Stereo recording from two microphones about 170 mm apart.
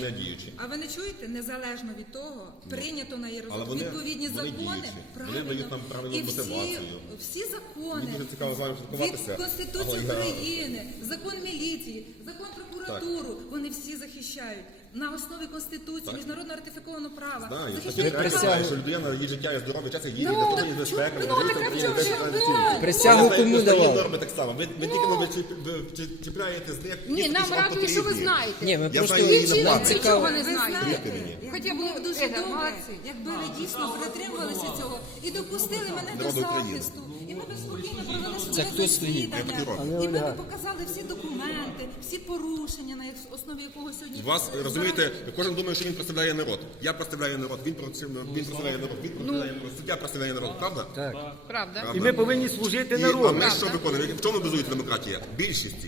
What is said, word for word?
діючі. А ви не чуєте? Незалежно від того, прийнято на її розгляд відповідні вони закони, правильно, правильно, і всі, всі закони від Конституції України, закон міліції, закон прокуратуру, так. Вони всі захищають. На основі Конституції, так. Міжнародно ратифікованого права. Знаю, захищають, що людина, її життя і здоров'я, час її від того, її безпека. Присягу кому давали? Ви так само. Ви тільки чіпляєте з них. Ні, нам радує, що ви знаєте. Ні, ми просто нічого не знаєте. Хоча було б дуже добре, якби ви дійсно притримувалися цього і допустили мене до захисту. І ми б спокійно провели судове засідання. І ми б показали всі документи, всі порушення, на основі якого сьогодні... Розумієте, кожен думає, що він представляє народ. Я представляю народ, він представляє народ, він представляє народ, суддя представляє народ, правда? Так. Правда. І ми повинні служити народу. А ми що виконуємо? В чому базується демократія? Більшість.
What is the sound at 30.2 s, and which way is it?
A man's voice, 20° left (ahead or behind).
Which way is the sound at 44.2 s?
25° left (ahead or behind).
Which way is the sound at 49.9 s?
20° left (ahead or behind).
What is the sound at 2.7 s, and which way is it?
A woman's voice, 25° left (ahead or behind).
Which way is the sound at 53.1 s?
20° left (ahead or behind).